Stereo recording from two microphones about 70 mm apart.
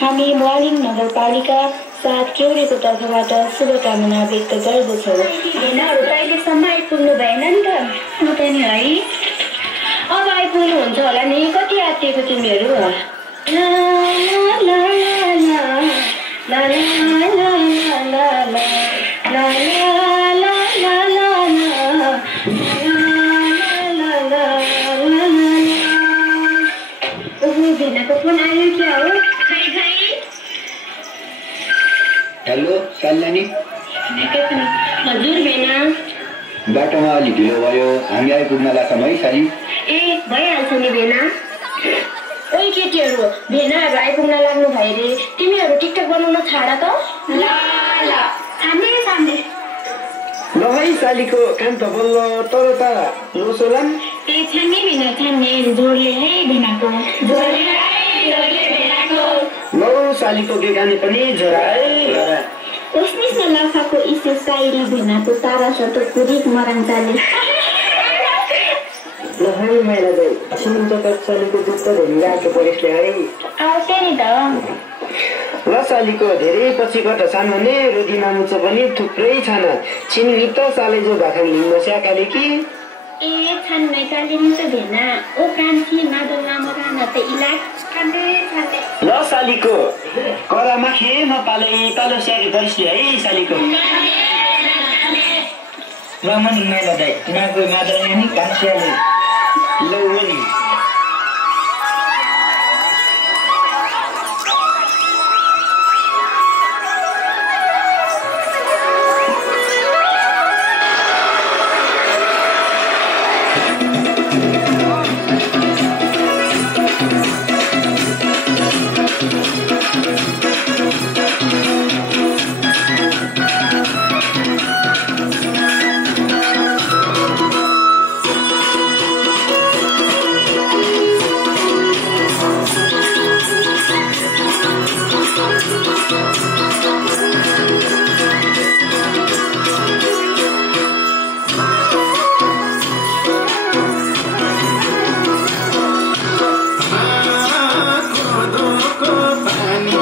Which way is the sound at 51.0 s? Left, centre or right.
Left.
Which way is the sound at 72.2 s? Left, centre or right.
Left.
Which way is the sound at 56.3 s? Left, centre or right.
Left.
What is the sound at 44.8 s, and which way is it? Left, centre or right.
A woman's voice, left.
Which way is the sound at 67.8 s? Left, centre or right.
Left.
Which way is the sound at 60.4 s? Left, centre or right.
Left.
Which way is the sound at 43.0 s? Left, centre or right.
Centre.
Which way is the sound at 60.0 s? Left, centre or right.
Left.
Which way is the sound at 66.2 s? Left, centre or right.
Left.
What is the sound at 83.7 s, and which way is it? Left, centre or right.
Speech, left.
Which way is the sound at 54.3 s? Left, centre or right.
Left.